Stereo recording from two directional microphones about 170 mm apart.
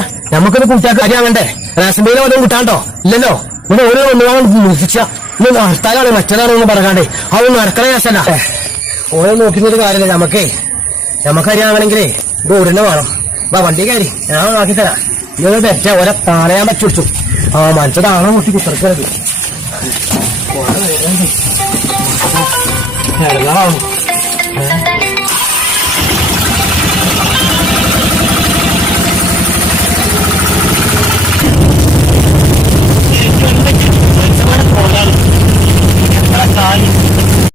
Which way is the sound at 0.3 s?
5° left (ahead or behind).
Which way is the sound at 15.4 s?
Centre (ahead or behind).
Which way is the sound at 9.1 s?
10° right (ahead or behind).